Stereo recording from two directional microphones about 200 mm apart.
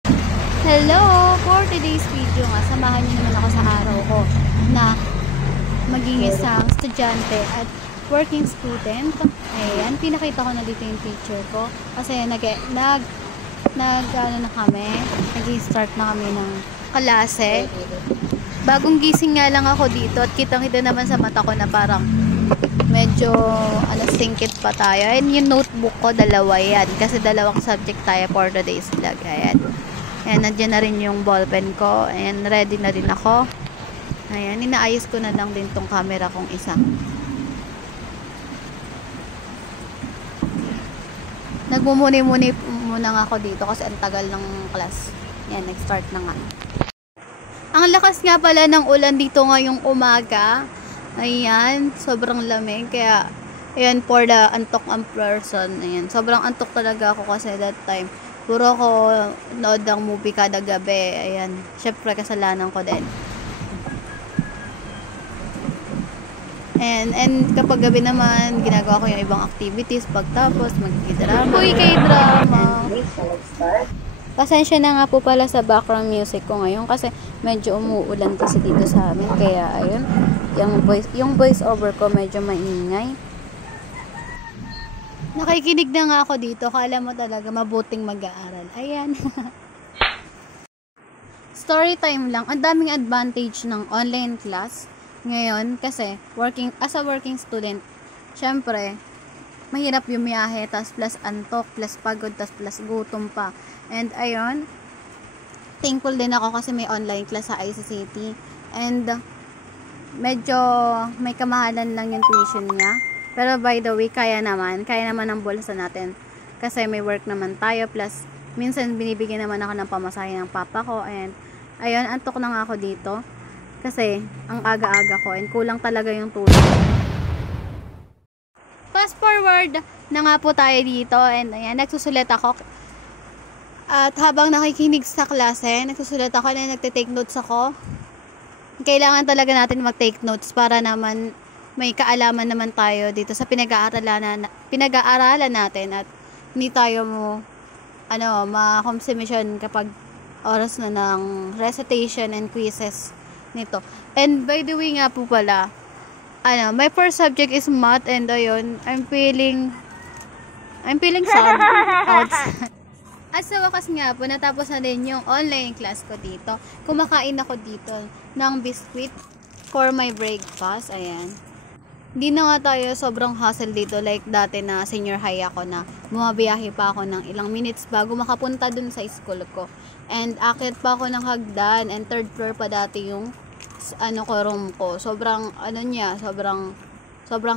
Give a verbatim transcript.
Hello! For today's video nga, samahan niyo naman ako sa araw ko na maging isang estudyante at working student. Ayan, pinakita ko na dito yung picture ko kasi nag nag nag ano na kami, nag-start na kami ng klase. Bagong gising nga lang ako dito at kitang-kita naman sa mata ko na parang medyo ano, singkit pa tayo. Ayan yung notebook ko, dalawa yan kasi dalawang subject tayo for today's vlog. Ayan. Ayan, nandiyan na rin yung ballpen ko. Ayan, ready na rin ako. Ayan, inaayos ko na lang din tong camera kong isa. Nagmumuni-muni muna nga ako dito kasi ang tagal ng class. Ayan, nag-start na nga. Ang lakas nga pala ng ulan dito ngayong umaga. Ayan, sobrang lamig. Kaya, ayan, for the antok ang person. Ayan, sobrang antok talaga ako kasi that time. Puro ko nood ng movie kada gabi. Ayan. Syempre, kasalanan ko din. And, and kapag gabi naman, ginagawa ko yung ibang activities. Pagtapos, mag-drama. Uy, K-drama. Pasensya na nga po pala sa background music ko ngayon. Kasi medyo umuulan kasi dito sa amin. Kaya, ayun. Yung voice, yung voice over ko medyo maingay. Nakikinig na nga ako dito. Kala mo talaga mabuting mag-aaral. Ayan. Story time lang. Ang daming advantage ng online class ngayon kasi working as a working student, syempre, mahirap yung biyahe, tas plus antok, plus pagod, tas plus gutom pa. And ayun, thankful din ako kasi may online class sa I C C T. And medyo may kamahalan lang yung tuition niya. Pero by the way, kaya naman. Kaya naman ang bulsa natin. Kasi may work naman tayo. Plus, minsan binibigyan naman ako ng pamasahe ng papa ko. And, ayun, antok na nga ako dito. Kasi, ang aga-aga ko. And kulang talaga yung tulog. Fast forward na nga po tayo dito. And, ayan, nagsusulat ako. At habang nakikinig sa klase, nagsusulat ako na nagte-take notes ako. Kailangan talaga natin mag-take notes para naman may kaalaman naman tayo dito sa pinag-aaralan pinag-aaralan natin at hindi tayo mo ano, ma-consumption kapag oras na ng recitation and quizzes nito. And by the way nga po pala, ano, my first subject is math and ayun, I'm feeling I'm feeling sad outside. At sa wakas nga po, natapos na din yung online class ko dito. Kumakain ako dito ng biscuit for my breakfast. Ayan. Hindi na nga tayo sobrang hassle dito like dati na senior high ako na bumabiyahe pa ako ng ilang minutes bago makapunta dun sa school ko. And akit pa ako ng hagdan and third floor pa dati yung ano ko room ko. Sobrang ano niya, sobrang sobrang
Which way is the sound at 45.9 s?
25° left (ahead or behind).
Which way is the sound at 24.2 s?
40° left (ahead or behind).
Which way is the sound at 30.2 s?
45° left (ahead or behind).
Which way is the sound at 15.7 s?
35° left (ahead or behind).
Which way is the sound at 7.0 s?
35° left (ahead or behind).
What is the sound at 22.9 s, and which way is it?
Speech, 20° left (ahead or behind).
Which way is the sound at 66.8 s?
35° left (ahead or behind).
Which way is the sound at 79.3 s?
25° left (ahead or behind).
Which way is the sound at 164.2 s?
50° left (ahead or behind).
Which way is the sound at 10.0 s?
30° left (ahead or behind).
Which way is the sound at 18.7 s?
55° left (ahead or behind).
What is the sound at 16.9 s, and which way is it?
Speech, 45° left (ahead or behind).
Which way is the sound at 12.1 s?
30° left (ahead or behind).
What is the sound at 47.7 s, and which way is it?
A woman's voice, 50° left (ahead or behind).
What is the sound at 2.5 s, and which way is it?
A woman's voice, 30° left (ahead or behind).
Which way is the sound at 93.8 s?
20° left (ahead or behind).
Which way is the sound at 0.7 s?
40° left (ahead or behind).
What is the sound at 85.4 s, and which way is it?
Speech, 40° left (ahead or behind).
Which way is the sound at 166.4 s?
40° left (ahead or behind).